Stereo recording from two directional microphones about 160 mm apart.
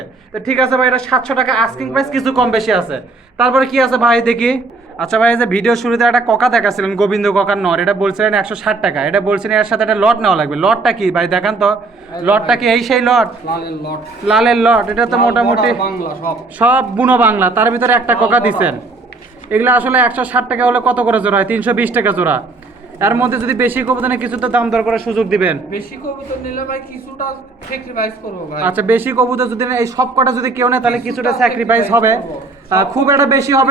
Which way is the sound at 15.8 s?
70° left (ahead or behind).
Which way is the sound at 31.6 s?
15° right (ahead or behind).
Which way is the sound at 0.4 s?
5° left (ahead or behind).